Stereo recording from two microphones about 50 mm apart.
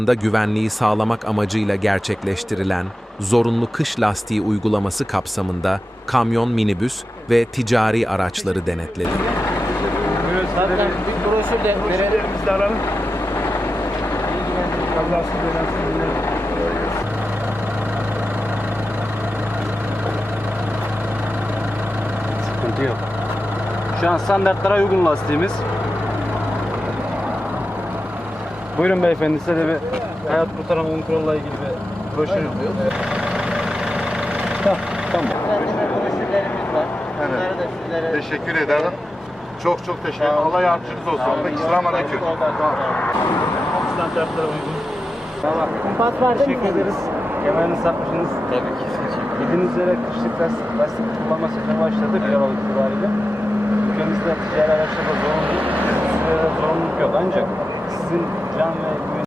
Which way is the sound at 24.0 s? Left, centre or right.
Centre.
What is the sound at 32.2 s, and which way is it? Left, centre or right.
Speech, centre.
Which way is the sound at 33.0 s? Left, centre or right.
Right.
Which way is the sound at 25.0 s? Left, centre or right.
Left.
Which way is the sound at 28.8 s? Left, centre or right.
Left.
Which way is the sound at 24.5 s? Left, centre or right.
Left.